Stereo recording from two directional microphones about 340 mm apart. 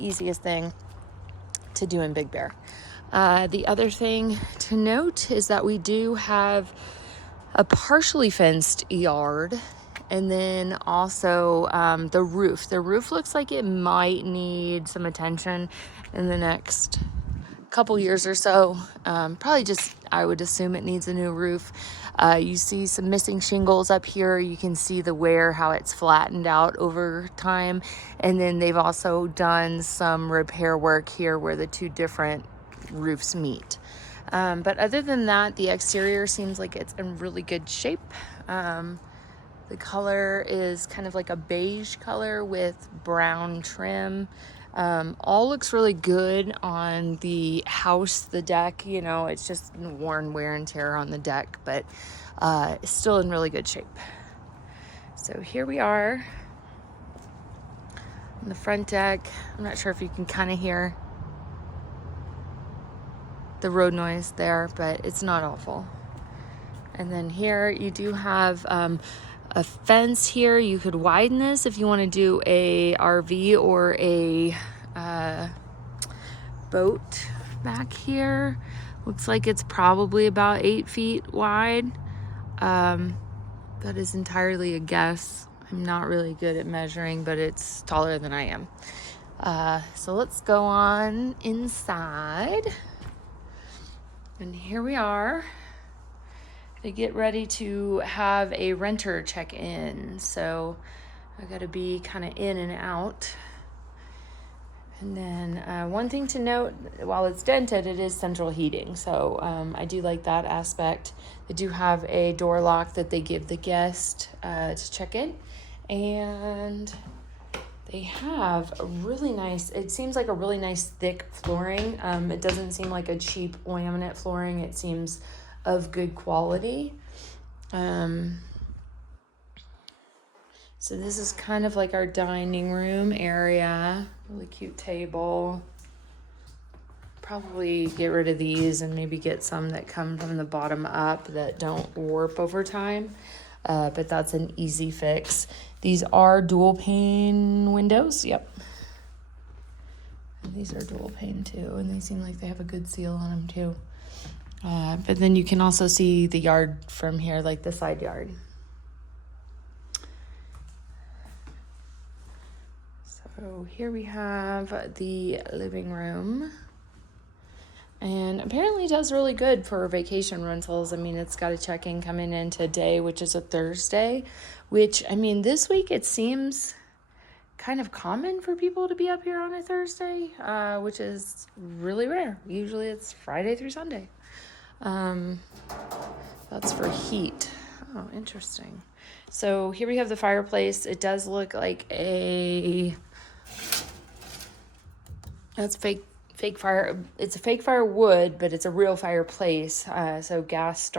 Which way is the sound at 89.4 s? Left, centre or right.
Centre.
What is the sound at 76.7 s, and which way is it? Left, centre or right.
Speech, centre.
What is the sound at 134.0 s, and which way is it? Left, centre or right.
Speech, centre.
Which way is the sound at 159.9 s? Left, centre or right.
Centre.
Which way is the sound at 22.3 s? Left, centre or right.
Centre.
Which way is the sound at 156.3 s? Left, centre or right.
Centre.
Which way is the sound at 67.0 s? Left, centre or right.
Centre.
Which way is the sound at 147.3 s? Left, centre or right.
Right.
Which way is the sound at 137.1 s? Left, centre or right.
Centre.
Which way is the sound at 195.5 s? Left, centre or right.
Centre.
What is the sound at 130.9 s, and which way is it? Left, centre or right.
A woman's voice, centre.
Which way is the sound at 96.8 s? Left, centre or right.
Centre.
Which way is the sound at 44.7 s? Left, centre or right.
Centre.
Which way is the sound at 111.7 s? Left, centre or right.
Centre.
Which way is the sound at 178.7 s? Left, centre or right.
Centre.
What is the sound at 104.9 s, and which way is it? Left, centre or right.
A woman's voice, centre.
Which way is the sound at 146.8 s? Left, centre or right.
Right.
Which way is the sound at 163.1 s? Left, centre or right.
Centre.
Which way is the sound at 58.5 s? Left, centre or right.
Centre.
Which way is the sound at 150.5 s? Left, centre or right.
Centre.